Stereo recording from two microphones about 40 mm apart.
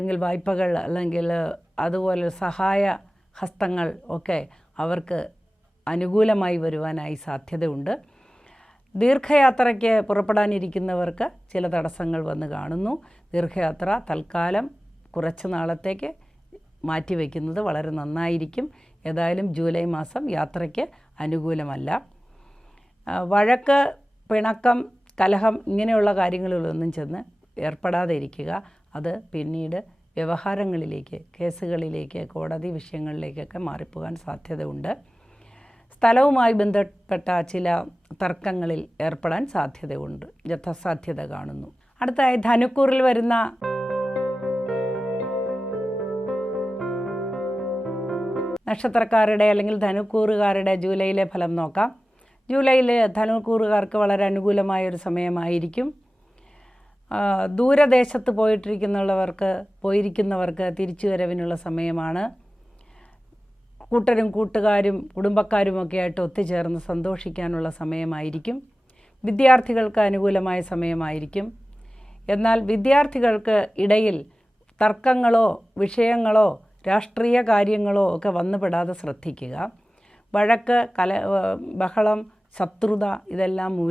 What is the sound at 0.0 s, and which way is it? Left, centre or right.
Speech, left.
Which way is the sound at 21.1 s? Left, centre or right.
Left.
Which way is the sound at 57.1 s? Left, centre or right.
Left.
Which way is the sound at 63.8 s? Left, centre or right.
Left.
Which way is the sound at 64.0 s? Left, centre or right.
Left.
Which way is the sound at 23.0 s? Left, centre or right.
Left.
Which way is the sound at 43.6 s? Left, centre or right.
Centre.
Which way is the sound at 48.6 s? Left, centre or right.
Left.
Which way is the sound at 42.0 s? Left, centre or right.
Left.